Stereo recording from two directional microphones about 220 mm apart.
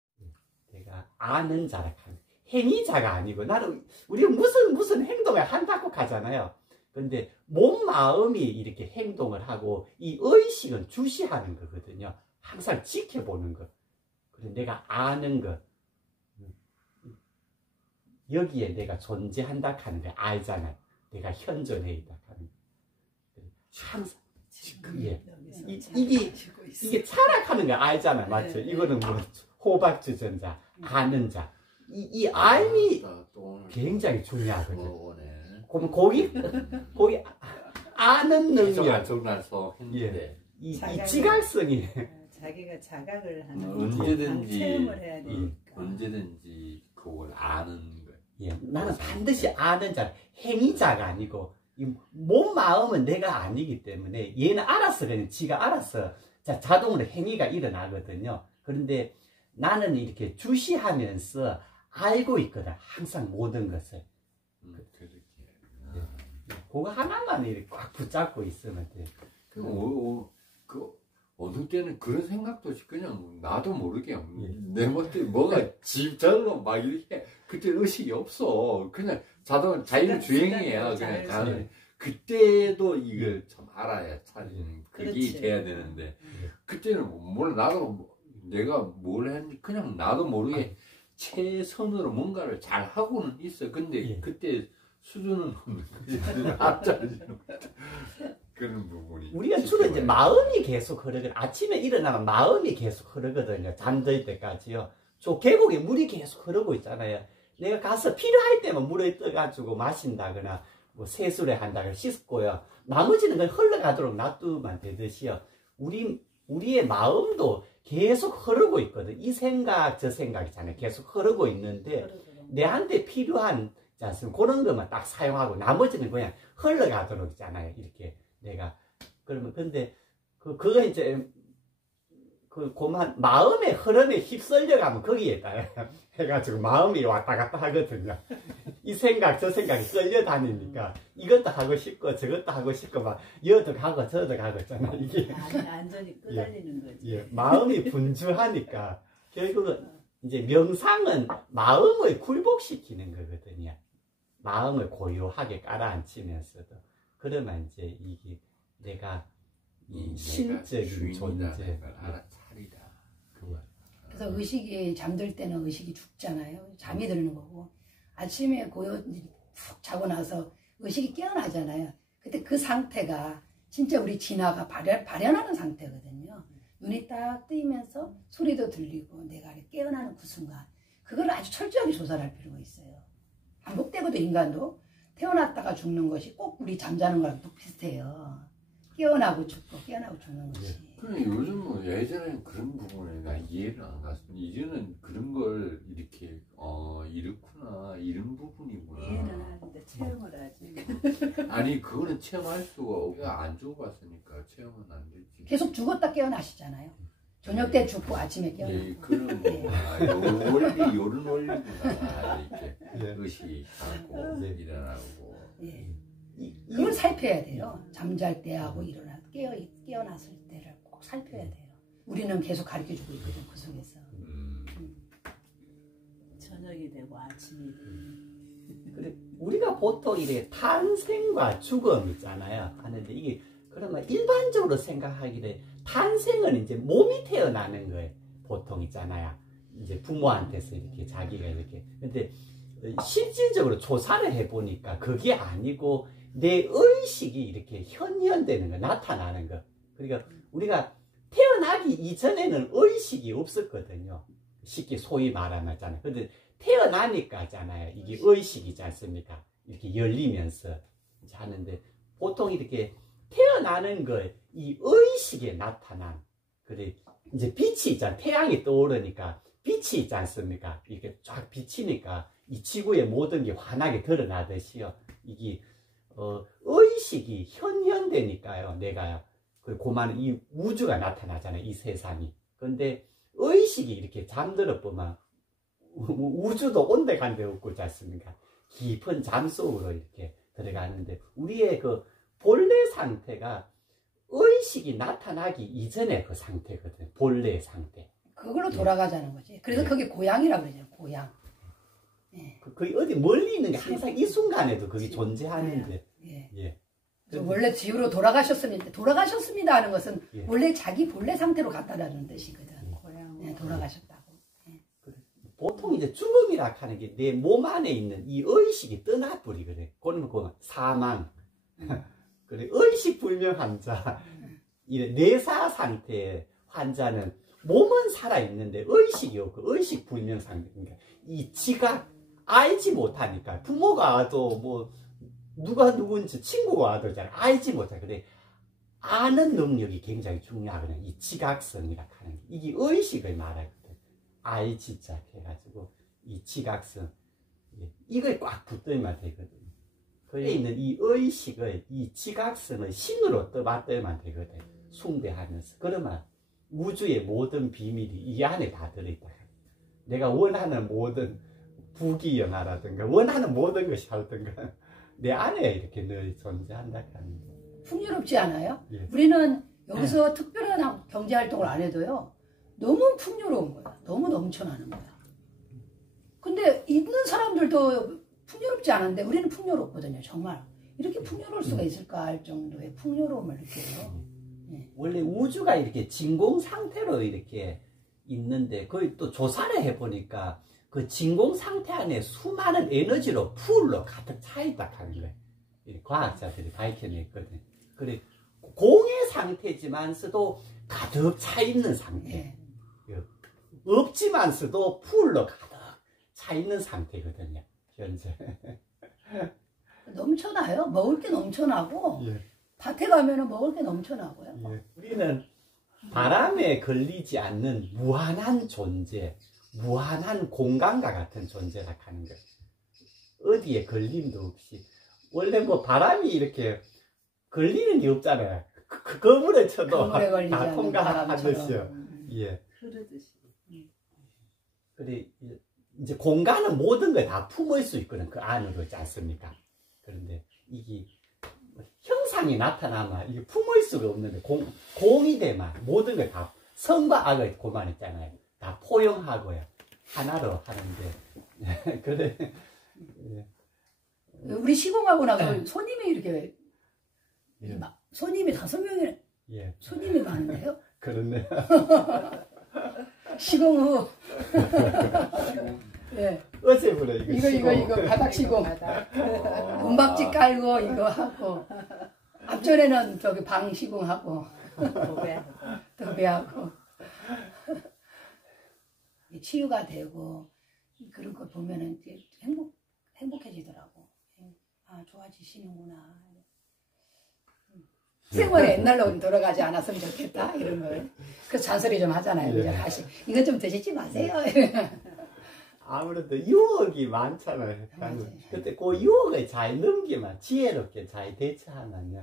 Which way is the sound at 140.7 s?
20° right (ahead or behind).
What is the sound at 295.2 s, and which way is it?
Speech, 20° right (ahead or behind).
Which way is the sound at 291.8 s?
20° right (ahead or behind).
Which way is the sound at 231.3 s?
20° right (ahead or behind).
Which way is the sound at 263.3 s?
20° right (ahead or behind).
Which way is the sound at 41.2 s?
20° right (ahead or behind).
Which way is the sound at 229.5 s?
20° right (ahead or behind).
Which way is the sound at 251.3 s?
20° right (ahead or behind).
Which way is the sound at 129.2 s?
20° right (ahead or behind).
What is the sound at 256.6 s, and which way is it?
Speech, 20° right (ahead or behind).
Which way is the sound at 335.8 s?
20° right (ahead or behind).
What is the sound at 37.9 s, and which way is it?
Speech, 20° right (ahead or behind).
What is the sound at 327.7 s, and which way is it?
Speech, 20° right (ahead or behind).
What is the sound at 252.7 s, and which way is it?
Speech, 20° right (ahead or behind).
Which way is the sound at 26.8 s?
20° right (ahead or behind).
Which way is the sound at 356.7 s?
20° right (ahead or behind).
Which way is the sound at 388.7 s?
20° right (ahead or behind).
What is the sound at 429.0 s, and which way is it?
Speech, 20° right (ahead or behind).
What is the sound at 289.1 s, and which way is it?
Speech, 20° right (ahead or behind).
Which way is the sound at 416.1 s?
25° right (ahead or behind).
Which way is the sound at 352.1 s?
20° right (ahead or behind).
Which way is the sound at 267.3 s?
20° right (ahead or behind).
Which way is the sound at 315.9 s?
20° right (ahead or behind).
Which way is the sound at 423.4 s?
10° right (ahead or behind).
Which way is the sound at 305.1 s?
20° right (ahead or behind).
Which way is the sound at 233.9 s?
20° right (ahead or behind).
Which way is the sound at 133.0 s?
20° right (ahead or behind).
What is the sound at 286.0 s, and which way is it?
Speech, 20° right (ahead or behind).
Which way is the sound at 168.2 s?
Centre (ahead or behind).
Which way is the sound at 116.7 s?
20° right (ahead or behind).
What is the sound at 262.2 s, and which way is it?
Speech, 20° right (ahead or behind).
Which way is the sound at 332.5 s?
20° right (ahead or behind).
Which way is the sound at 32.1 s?
20° right (ahead or behind).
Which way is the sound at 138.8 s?
20° right (ahead or behind).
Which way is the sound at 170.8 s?
5° right (ahead or behind).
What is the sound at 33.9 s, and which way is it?
Speech, 20° right (ahead or behind).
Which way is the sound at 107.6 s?
20° right (ahead or behind).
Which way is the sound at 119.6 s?
20° right (ahead or behind).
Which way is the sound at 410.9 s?
5° right (ahead or behind).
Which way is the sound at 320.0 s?
20° right (ahead or behind).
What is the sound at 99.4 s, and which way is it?
Speech, 20° right (ahead or behind).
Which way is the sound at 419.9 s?
20° right (ahead or behind).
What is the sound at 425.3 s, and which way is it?
Speech, 20° right (ahead or behind).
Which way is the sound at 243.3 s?
20° right (ahead or behind).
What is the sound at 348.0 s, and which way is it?
Speech, 20° right (ahead or behind).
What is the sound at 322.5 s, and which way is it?
Speech, 20° right (ahead or behind).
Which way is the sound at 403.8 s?
20° right (ahead or behind).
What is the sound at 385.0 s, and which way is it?
Speech, 20° right (ahead or behind).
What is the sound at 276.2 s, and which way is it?
Speech, 20° right (ahead or behind).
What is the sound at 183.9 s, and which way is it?
Speech, 5° right (ahead or behind).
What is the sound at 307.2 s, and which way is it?
Speech, 5° right (ahead or behind).